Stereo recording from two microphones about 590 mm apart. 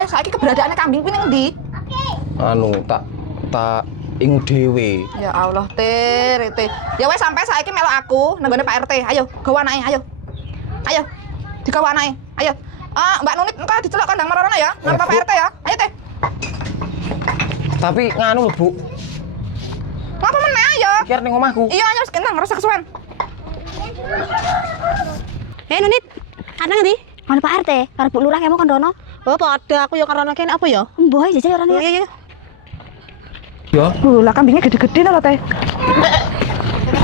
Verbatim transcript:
Saiki keberadaannya kambing kuwi ning ndi? Anu tak tak ing dhewe. Ya Allah, Tir, Tir. Ya wes sampai saiki melok aku nang gone Pak R T. Ayo, gawa anake, ayo. Ayo. Digawa anake. Ayo. Ah, Mbak Nunit engko dicelok kandang marana ya. Nang Pak R T ya. Ayo, Teh. Tapi nganu lho, Bu. Ngapa meneh ayo? Iki arep ning omahku. Iya, ayo wis kenang rasa kesuwen. Eh, Nunit. Ana ngendi? Ana Pak R T, karo Bu Lurah kemo kondono. Oh, padha aku yo karo ana kene apa ya? Mbah jajal orane. Iya, iya. Ya. Lho, lah kambingnya gede-gede lho, Teh.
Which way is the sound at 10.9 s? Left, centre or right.
Right.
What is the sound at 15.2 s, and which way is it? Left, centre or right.
Speech, right.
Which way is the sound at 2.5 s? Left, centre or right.
Left.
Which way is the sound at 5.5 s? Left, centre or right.
Right.